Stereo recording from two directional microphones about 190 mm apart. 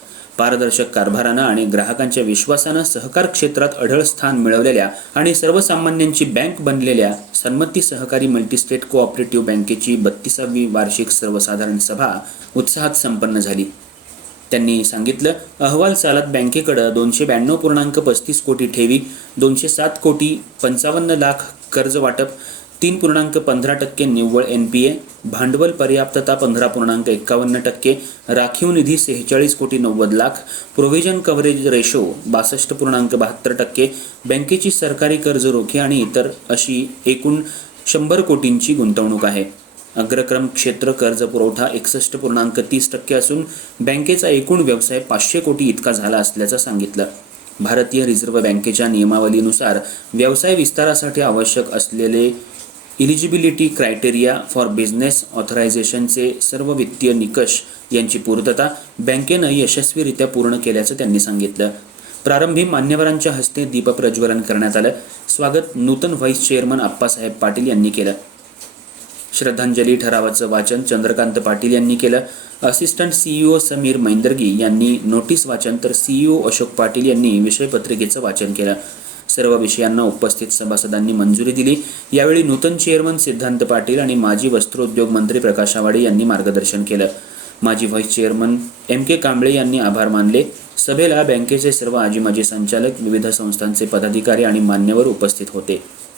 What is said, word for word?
पारदर्शक कारभारानं आणि ग्राहकांच्या विश्वासानं सहकार क्षेत्रात अढळ स्थान मिळवलेल्या आणि सर्वसामान्यांची बँक बनलेल्या सन्मती सहकारी मल्टीस्टेट कोऑपरेटिव्ह बँकेची बत्तीसावी वार्षिक सर्वसाधारण सभा उत्साहात संपन्न झाली. त्यांनी सांगितलं, अहवाल सालात बँकेकडं दोनशे ब्याण्णव पूर्णांक पस्तीस कोटी ठेवी, दोनशे सात कोटी पंचावन्न लाख कर्ज वाटप, तीन पूर्णांक पंधरा टक्के निव्वळ एन पी ए, भांडवल पर्याप्तता पंधरा पूर्णांक एक्कावन्न टक्के, राखीव निधी सेहेचाळीस कोटी नव्वद लाख, प्रोव्हिजन कव्हरेज रेशो बासष्ट पूर्णांक बहात्तर टक्के, बँकेची सरकारी कर्ज रोखे आणि इतर अशी एकूण शंभर कोटींची गुंतवणूक आहे. अग्रक्रम क्षेत्र कर्ज पुरवठा एकसष्ट पूर्णांक तीस टक्के असून बँकेचा एकूण व्यवसाय पाचशे कोटी इतका झाला असल्याचं सांगितलं. भारतीय रिझर्व्ह बँकेच्या नियमावलीनुसार व्यवसाय विस्तारासाठी आवश्यक असलेले इलिजिबिलिटी क्रायटेरिया फॉर बिझनेस ऑथरायझेशनचे सर्व वित्तीय निकष यांची पूर्तता बँकेनं यशस्वीरित्या पूर्ण केल्याचं त्यांनी सांगितलं. प्रारंभी मान्यवरांच्या हस्ते दीपप्रज्वलन करण्यात आलं. स्वागत नूतन व्हाईस चेअरमन आप्पासाहेब पाटील यांनी केलं. श्रद्धांजली ठरावाचं वाचन चंद्रकांत पाटील यांनी केलं. असिस्टंट सीईओ समीर मैंदर्गी यांनी नोटीस वाचन तर सीईओ अशोक पाटील यांनी विषयपत्रिकेचं वाचन केलं. सर्व विषयांना उपस्थित सभासदांनी मंजुरी दिली. यावेळी नूतन चेअरमन सिद्धांत पाटील आणि माजी वस्त्रोद्योग मंत्री प्रकाश आवाडे यांनी मार्गदर्शन केलं. माजी व्हाईस चेअरमन एम के कांबळे यांनी आभार मानले. सभेला बँकेचे सर्व आजी माजी संचालक, विविध संस्थांचे पदाधिकारी आणि मान्यवर उपस्थित होते.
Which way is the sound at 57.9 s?
50° right (ahead or behind).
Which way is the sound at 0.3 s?
50° right (ahead or behind).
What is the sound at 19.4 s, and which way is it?
Speech, 50° right (ahead or behind).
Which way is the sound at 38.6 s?
50° right (ahead or behind).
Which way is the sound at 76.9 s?
50° right (ahead or behind).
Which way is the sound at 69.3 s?
45° right (ahead or behind).